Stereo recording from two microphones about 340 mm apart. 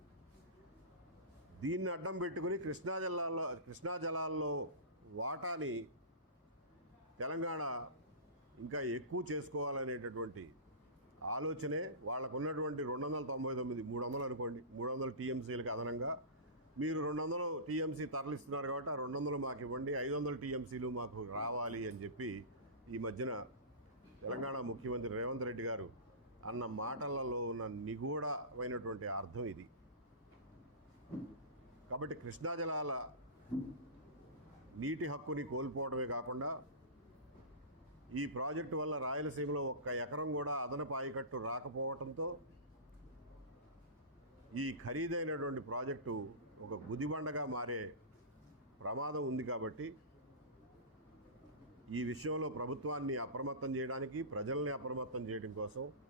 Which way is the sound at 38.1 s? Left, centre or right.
Right.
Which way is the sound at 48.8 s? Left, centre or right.
Right.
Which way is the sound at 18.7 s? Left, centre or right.
Right.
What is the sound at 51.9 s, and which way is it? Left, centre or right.
A man's voice, right.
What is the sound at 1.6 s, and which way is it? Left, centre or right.
A man's voice, right.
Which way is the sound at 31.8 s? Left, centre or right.
Right.